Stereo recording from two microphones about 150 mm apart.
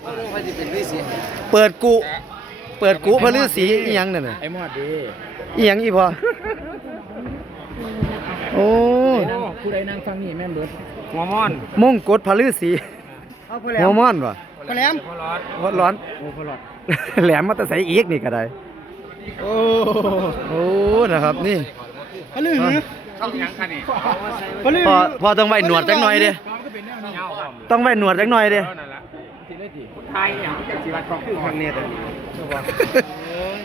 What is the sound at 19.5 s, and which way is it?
Speech, 60° left (ahead or behind).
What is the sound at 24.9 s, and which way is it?
Speech, 20° left (ahead or behind).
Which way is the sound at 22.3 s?
70° left (ahead or behind).